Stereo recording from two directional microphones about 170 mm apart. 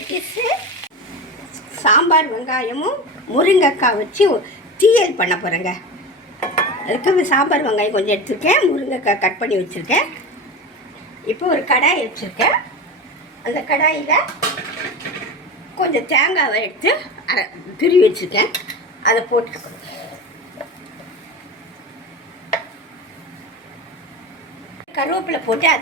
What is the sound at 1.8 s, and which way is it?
A woman's voice, 45° left (ahead or behind).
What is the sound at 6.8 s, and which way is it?
A woman's voice, 45° left (ahead or behind).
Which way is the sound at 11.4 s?
40° left (ahead or behind).